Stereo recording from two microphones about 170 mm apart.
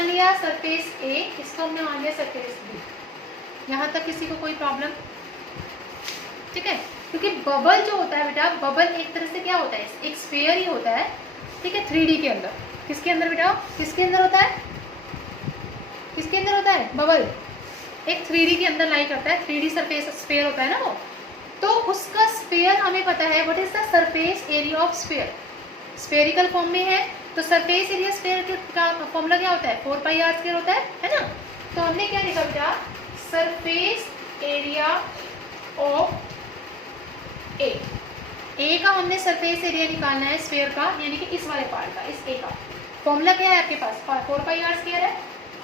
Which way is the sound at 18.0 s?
Centre (ahead or behind).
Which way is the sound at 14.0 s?
15° left (ahead or behind).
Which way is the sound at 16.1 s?
15° left (ahead or behind).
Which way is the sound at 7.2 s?
10° left (ahead or behind).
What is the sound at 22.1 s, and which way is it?
A woman's voice, 20° right (ahead or behind).